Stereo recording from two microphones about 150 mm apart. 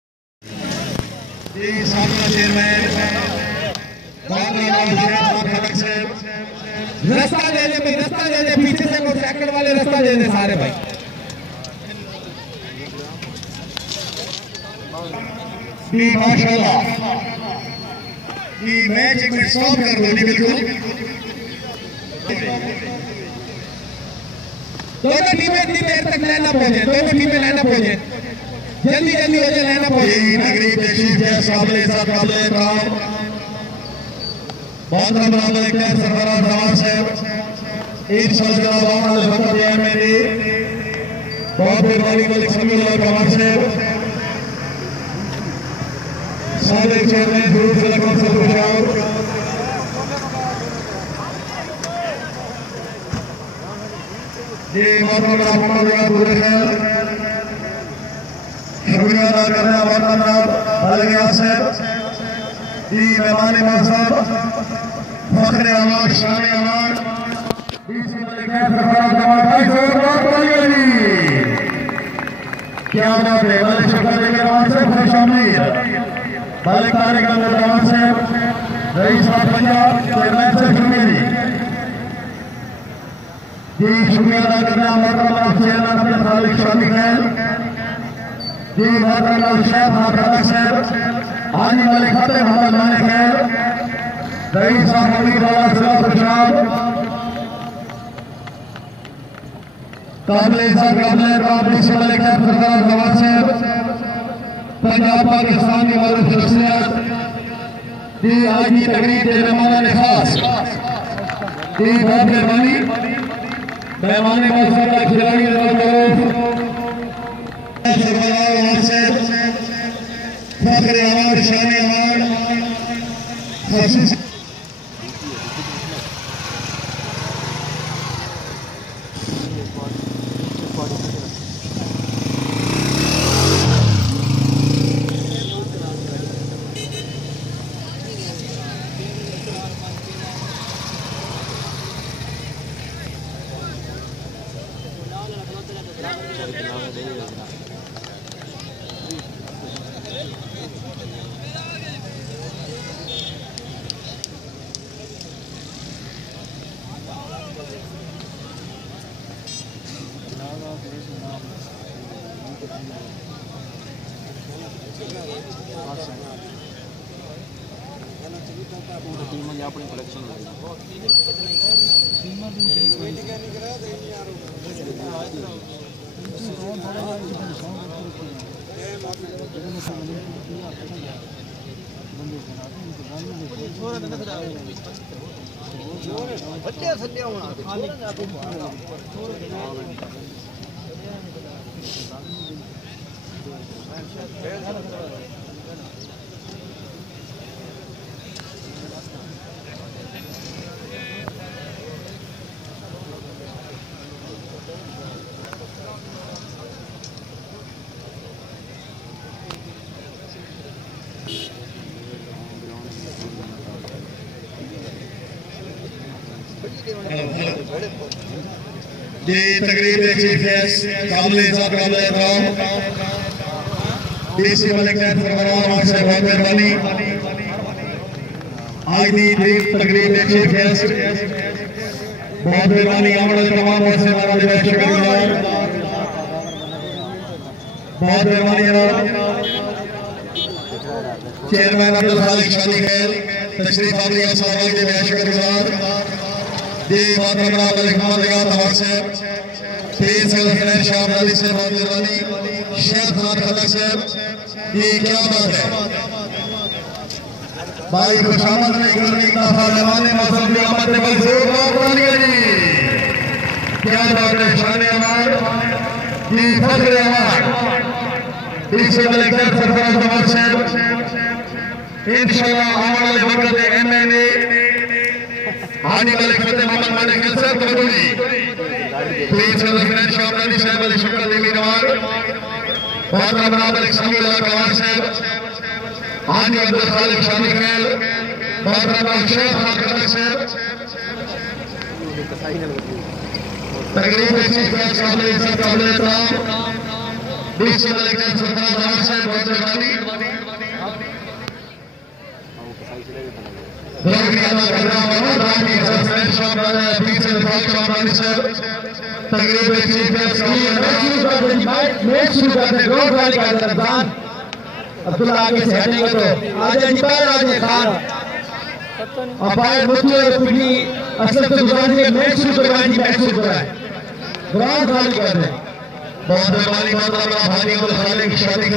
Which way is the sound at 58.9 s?
20° left (ahead or behind).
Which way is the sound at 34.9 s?
45° left (ahead or behind).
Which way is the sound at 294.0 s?
25° left (ahead or behind).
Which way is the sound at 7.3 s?
90° left.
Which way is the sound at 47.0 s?
45° left (ahead or behind).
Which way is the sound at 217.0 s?
70° left (ahead or behind).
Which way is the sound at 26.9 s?
60° left (ahead or behind).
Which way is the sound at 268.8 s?
5° left (ahead or behind).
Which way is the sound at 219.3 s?
55° left (ahead or behind).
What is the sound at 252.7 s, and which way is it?
A man's voice, 30° left (ahead or behind).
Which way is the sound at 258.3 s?
25° left (ahead or behind).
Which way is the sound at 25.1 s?
50° left (ahead or behind).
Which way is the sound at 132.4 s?
55° left (ahead or behind).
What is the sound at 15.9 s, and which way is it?
A man's voice, 45° left (ahead or behind).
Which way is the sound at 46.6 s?
40° left (ahead or behind).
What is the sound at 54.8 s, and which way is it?
A man's voice, 40° left (ahead or behind).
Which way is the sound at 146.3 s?
90° left.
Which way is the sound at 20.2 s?
90° left.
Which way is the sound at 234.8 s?
50° left (ahead or behind).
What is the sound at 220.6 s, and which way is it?
A man's voice, 50° left (ahead or behind).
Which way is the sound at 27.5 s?
55° left (ahead or behind).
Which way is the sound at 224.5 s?
50° left (ahead or behind).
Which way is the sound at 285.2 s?
25° left (ahead or behind).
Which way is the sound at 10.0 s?
90° left.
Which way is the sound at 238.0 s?
45° left (ahead or behind).